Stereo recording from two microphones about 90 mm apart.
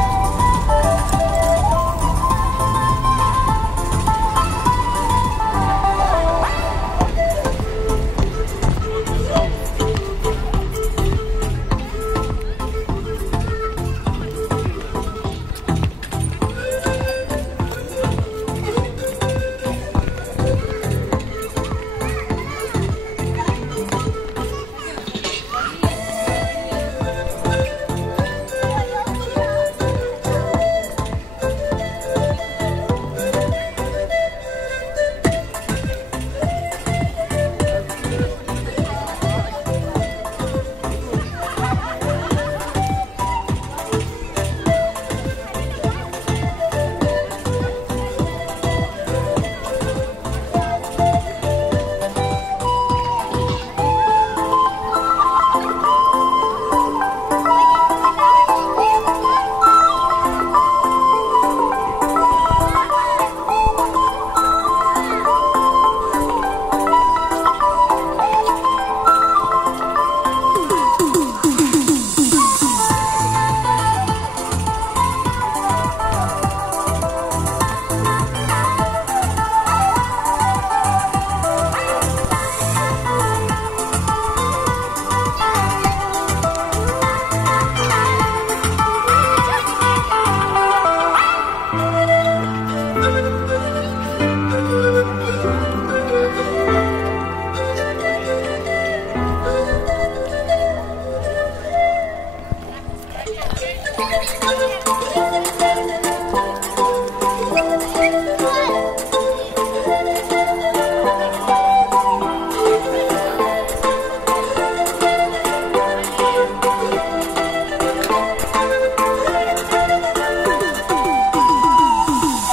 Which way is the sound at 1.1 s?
20° right (ahead or behind).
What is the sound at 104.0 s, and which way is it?
Music, 15° left (ahead or behind).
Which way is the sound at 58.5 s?
15° right (ahead or behind).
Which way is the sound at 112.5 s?
15° right (ahead or behind).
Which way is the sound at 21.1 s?
10° left (ahead or behind).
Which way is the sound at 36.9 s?
5° right (ahead or behind).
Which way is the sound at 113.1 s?
5° left (ahead or behind).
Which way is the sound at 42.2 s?
5° left (ahead or behind).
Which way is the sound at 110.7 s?
10° left (ahead or behind).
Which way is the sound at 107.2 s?
15° right (ahead or behind).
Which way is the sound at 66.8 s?
Centre (ahead or behind).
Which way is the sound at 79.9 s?
20° right (ahead or behind).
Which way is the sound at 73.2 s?
5° right (ahead or behind).